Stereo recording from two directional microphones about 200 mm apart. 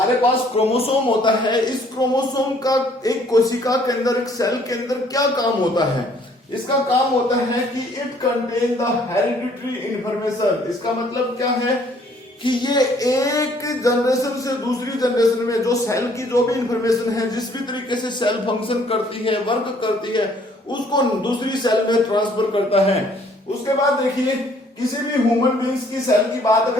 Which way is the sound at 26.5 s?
15° left (ahead or behind).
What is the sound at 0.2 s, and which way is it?
A man's voice, 30° left (ahead or behind).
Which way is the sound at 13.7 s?
15° left (ahead or behind).